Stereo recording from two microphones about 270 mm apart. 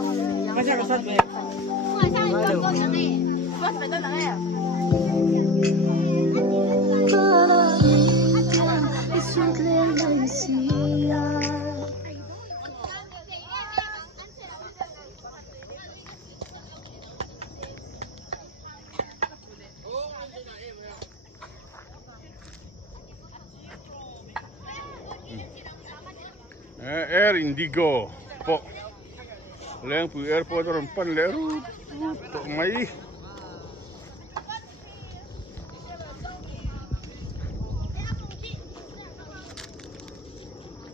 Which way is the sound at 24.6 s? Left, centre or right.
Left.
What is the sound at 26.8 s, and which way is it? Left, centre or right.
Speech, centre.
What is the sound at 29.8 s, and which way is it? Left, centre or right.
Speech, centre.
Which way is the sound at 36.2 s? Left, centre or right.
Centre.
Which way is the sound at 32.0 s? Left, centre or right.
Centre.